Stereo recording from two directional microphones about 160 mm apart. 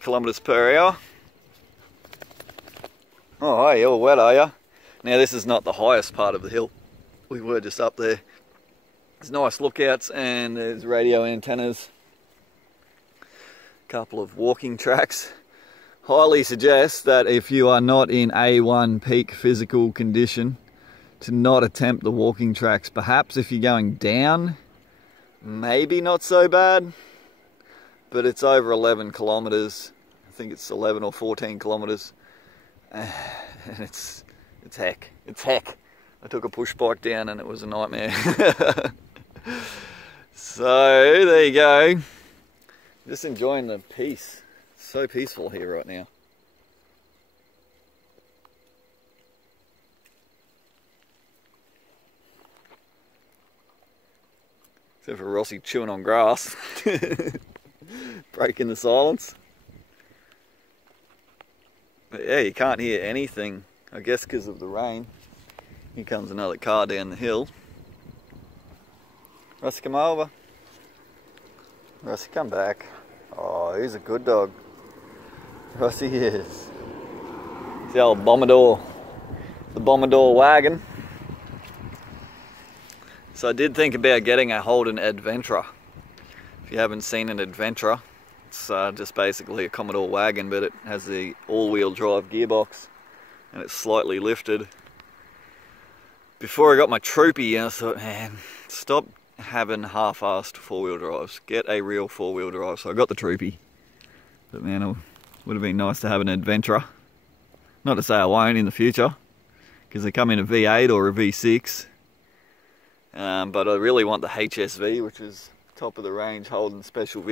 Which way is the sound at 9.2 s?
5° right (ahead or behind).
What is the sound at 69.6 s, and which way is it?
Speech, 10° right (ahead or behind).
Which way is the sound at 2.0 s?
30° left (ahead or behind).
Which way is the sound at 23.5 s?
25° left (ahead or behind).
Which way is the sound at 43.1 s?
20° left (ahead or behind).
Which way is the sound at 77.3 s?
10° left (ahead or behind).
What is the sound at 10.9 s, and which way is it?
Speech, 35° right (ahead or behind).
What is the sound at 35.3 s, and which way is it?
Speech, 10° right (ahead or behind).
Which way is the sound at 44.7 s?
75° left (ahead or behind).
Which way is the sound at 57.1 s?
20° left (ahead or behind).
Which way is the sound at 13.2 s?
5° left (ahead or behind).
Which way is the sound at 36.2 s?
25° right (ahead or behind).